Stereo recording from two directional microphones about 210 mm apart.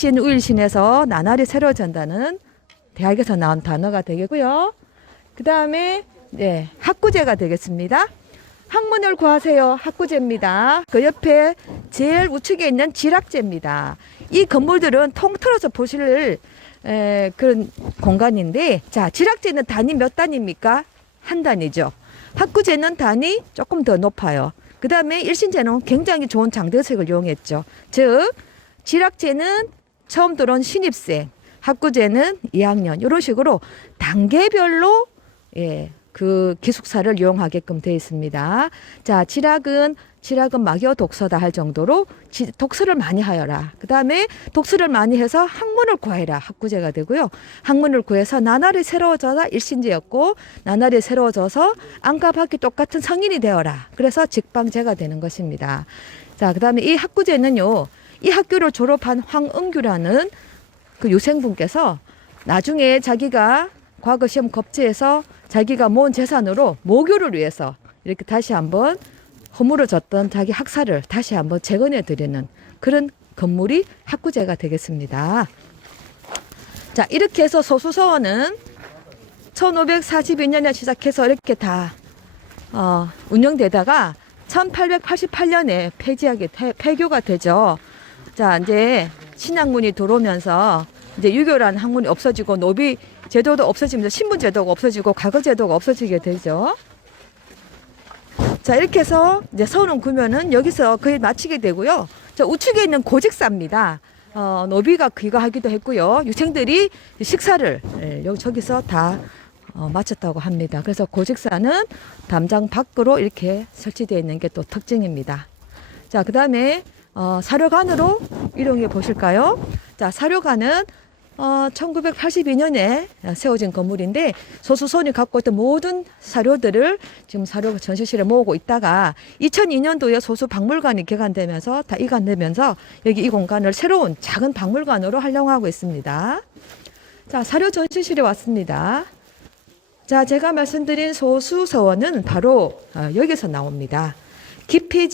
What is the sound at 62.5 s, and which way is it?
Speech, 40° left (ahead or behind).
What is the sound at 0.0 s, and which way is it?
Speech, 50° left (ahead or behind).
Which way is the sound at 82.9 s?
55° left (ahead or behind).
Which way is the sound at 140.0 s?
45° left (ahead or behind).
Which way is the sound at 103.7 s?
45° left (ahead or behind).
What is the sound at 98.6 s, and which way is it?
Speech, 50° left (ahead or behind).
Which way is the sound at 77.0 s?
45° left (ahead or behind).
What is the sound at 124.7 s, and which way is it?
Speech, 50° left (ahead or behind).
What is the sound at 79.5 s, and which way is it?
Speech, 50° left (ahead or behind).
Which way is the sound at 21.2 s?
50° left (ahead or behind).